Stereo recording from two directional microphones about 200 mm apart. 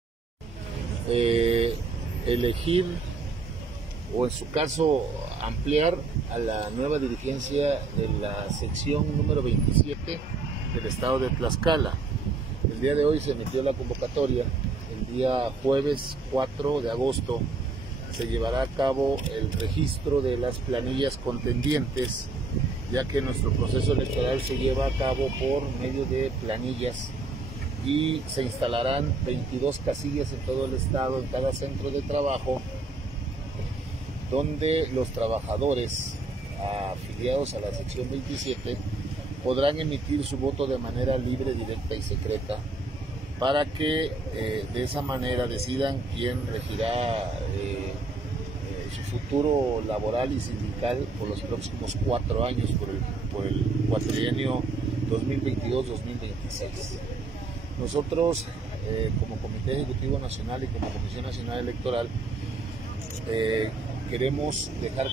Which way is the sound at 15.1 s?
25° right (ahead or behind).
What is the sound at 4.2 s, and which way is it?
Speech, 30° right (ahead or behind).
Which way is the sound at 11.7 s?
25° right (ahead or behind).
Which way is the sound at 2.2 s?
25° right (ahead or behind).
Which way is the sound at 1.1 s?
30° right (ahead or behind).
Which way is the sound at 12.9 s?
30° right (ahead or behind).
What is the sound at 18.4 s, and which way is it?
Speech, 20° right (ahead or behind).